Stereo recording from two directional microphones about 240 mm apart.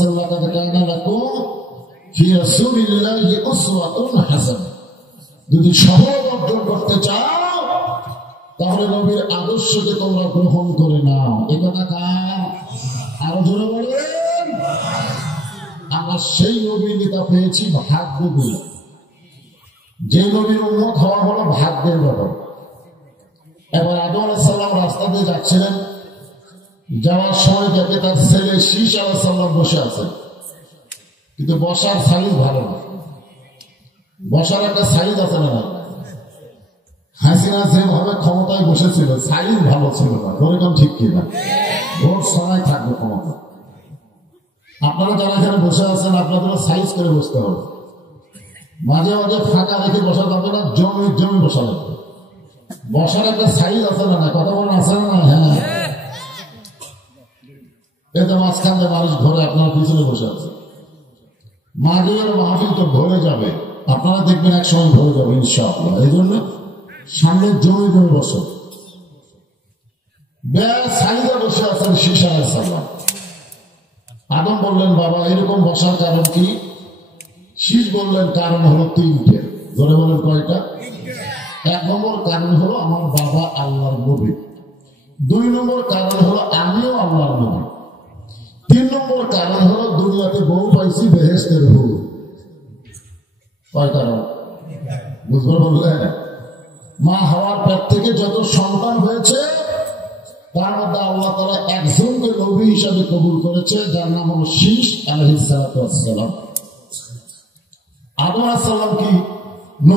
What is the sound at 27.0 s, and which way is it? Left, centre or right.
A man's voice, left.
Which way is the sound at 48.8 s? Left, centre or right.
Left.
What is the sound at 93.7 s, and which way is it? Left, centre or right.
A man's voice, left.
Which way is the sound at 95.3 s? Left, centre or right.
Left.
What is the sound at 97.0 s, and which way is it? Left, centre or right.
A man's voice, left.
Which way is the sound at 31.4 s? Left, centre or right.
Left.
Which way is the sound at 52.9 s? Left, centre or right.
Left.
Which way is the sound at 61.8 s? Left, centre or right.
Left.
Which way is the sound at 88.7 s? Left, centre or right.
Left.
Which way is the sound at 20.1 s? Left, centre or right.
Left.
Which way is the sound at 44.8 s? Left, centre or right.
Left.